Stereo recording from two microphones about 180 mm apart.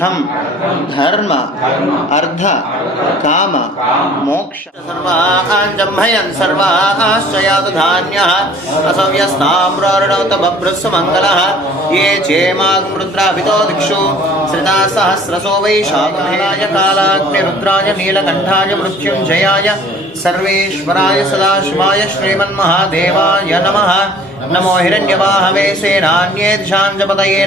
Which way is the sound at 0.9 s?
30° left (ahead or behind).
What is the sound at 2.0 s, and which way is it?
A man's voice, 40° left (ahead or behind).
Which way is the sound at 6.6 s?
5° left (ahead or behind).